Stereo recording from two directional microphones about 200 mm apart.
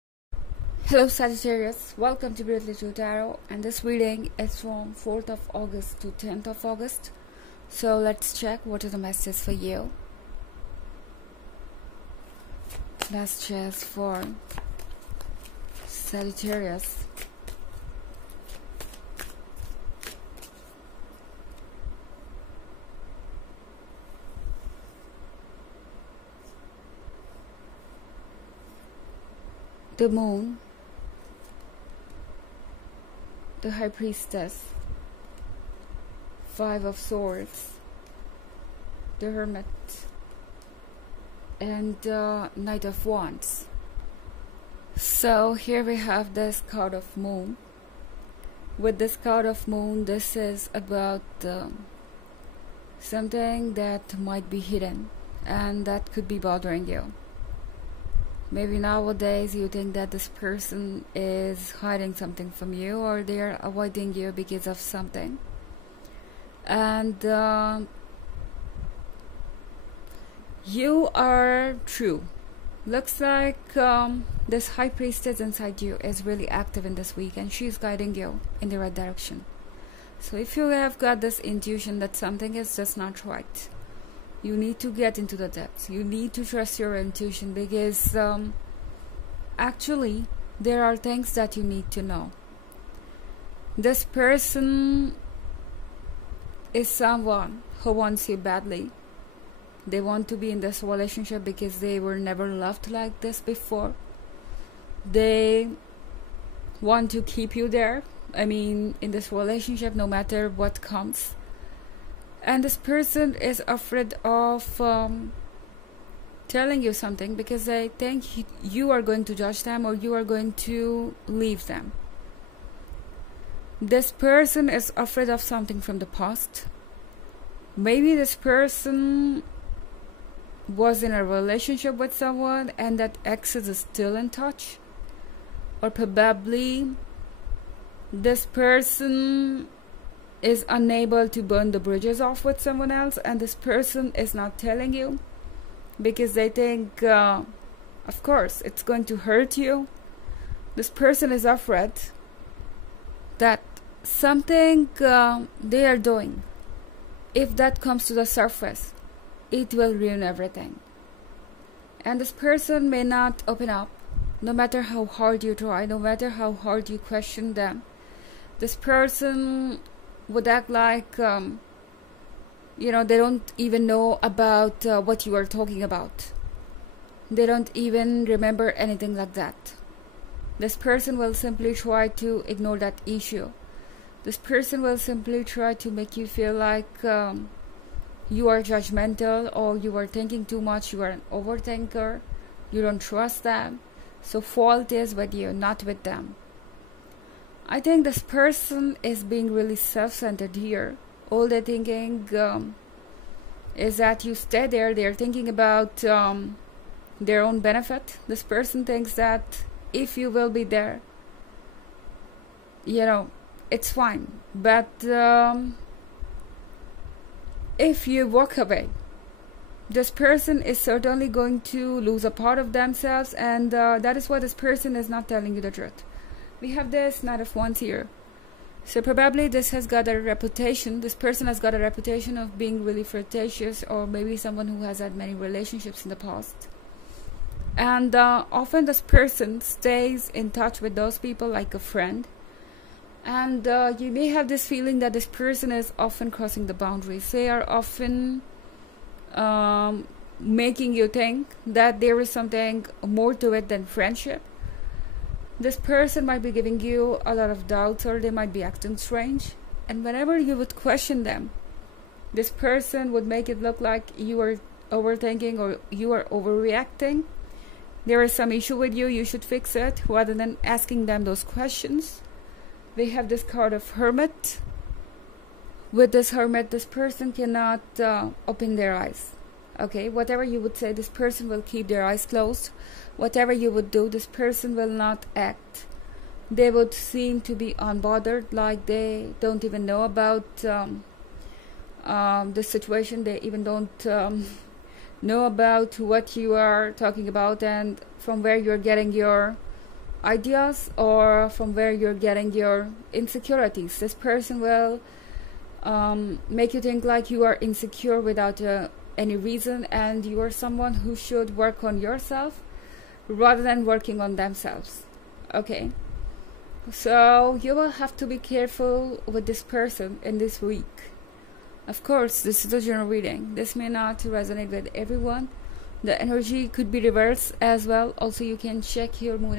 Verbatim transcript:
Hello Sagittarius, welcome to Brilliantly True Tarot, and this reading is from fourth of August to tenth of August. So let's check what are the messages for you. Messages for Sagittarius. The Moon, the High Priestess, Five of Swords, the Hermit, and uh, Knight of Wands. So here we have this card of Moon. With this card of Moon, this is about uh, something that might be hidden and that could be bothering you. Maybe nowadays you think that this person is hiding something from you, or they are avoiding you because of something. And uh, you are true. Looks like um, this High Priestess inside you is really active in this week, and she's guiding you in the right direction. So if you have got this intuition that something is just not right, you need to get into the depths. You need to trust your intuition, because um, actually there are things that you need to know. This person is someone who wants you badly. They want to be in this relationship because they were never loved like this before. They want to keep you there, I mean, in this relationship, no matter what comes. And this person is afraid of um, telling you something because they think he, you are going to judge them, or you are going to leave them. This person is afraid of something from the past. Maybe this person was in a relationship with someone and that ex is still in touch. Or probably this person is unable to burn the bridges off with someone else, and this person is not telling you because they think uh, of course it's going to hurt you. This person is afraid that something uh, they are doing, if that comes to the surface, it will ruin everything. And this person may not open up, no matter how hard you try, no matter how hard you question them. This person would act like um, You know, they don't even know about uh, what you are talking about. They don't even remember anything like that. This person will simply try to ignore that issue. This person will simply try to make you feel like um, you are judgmental, or you are thinking too much, you are an overthinker, you don't trust them. So fault is with you, not with them. I think this person is being really self-centered here. All they're thinking um, is that you stay there. They're thinking about um, their own benefit. This person thinks that if you will be there, you know, it's fine. But um, if you walk away, this person is certainly going to lose a part of themselves, and uh, that is why this person is not telling you the truth. We have this Knight of Wands here. So probably this has got a reputation, this person has got a reputation of being really flirtatious, or maybe someone who has had many relationships in the past. And uh, often this person stays in touch with those people like a friend. And uh, you may have this feeling that this person is often crossing the boundaries. They are often um, making you think that there is something more to it than friendship. This person might be giving you a lot of doubts, or they might be acting strange. And whenever you would question them, this person would make it look like you are overthinking or you are overreacting. There is some issue with you, you should fix it, rather than asking them those questions. We have this card of Hermit. With this Hermit, this person cannot uh, open their eyes. Okay, whatever you would say, this person will keep their eyes closed. Whatever you would do, this person will not act. They would seem to be unbothered, like they don't even know about um, um, the situation. They even don't um, know about what you are talking about, and from where you're getting your ideas, or from where you're getting your insecurities. This person will um, make you think like you are insecure without uh, any reason, and you are someone who should work on yourself rather than working on themselves. Okay, so you will have to be careful with this person in this week. Of course, this is a general reading. This may not resonate with everyone. The energy could be reversed as well. Also, you can check your moon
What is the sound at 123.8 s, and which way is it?
Speech, 55° left (ahead or behind).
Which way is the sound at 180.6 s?
55° left (ahead or behind).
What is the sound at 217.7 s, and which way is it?
Speech, 55° left (ahead or behind).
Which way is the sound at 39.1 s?
45° left (ahead or behind).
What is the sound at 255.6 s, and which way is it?
A woman's voice, 50° left (ahead or behind).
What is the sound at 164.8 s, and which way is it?
Speech, 55° left (ahead or behind).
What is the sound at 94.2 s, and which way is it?
Speech, 55° left (ahead or behind).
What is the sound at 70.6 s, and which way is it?
Speech, 55° left (ahead or behind).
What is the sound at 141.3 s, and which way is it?
Speech, 55° left (ahead or behind).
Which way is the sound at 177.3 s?
55° left (ahead or behind).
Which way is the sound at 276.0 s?
50° left (ahead or behind).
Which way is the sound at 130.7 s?
55° left (ahead or behind).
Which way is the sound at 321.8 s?
50° left (ahead or behind).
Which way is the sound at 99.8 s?
55° left (ahead or behind).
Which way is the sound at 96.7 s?
55° left (ahead or behind).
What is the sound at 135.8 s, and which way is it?
Speech, 55° left (ahead or behind).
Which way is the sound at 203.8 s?
55° left (ahead or behind).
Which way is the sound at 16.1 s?
55° left (ahead or behind).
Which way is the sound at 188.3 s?
55° left (ahead or behind).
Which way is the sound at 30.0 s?
45° left (ahead or behind).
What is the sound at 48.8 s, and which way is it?
Speech, 55° left (ahead or behind).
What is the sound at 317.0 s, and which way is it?
A woman's voice, 50° left (ahead or behind).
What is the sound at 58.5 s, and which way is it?
Speech, 55° left (ahead or behind).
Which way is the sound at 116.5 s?
55° left (ahead or behind).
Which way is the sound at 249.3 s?
55° left (ahead or behind).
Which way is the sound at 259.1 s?
50° left (ahead or behind).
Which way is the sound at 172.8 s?
55° left (ahead or behind).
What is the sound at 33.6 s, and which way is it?
Speech, 45° left (ahead or behind).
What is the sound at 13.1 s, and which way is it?
A woman's voice, 55° left (ahead or behind).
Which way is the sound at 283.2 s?
45° left (ahead or behind).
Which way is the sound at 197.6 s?
55° left (ahead or behind).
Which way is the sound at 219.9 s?
55° left (ahead or behind).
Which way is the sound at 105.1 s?
55° left (ahead or behind).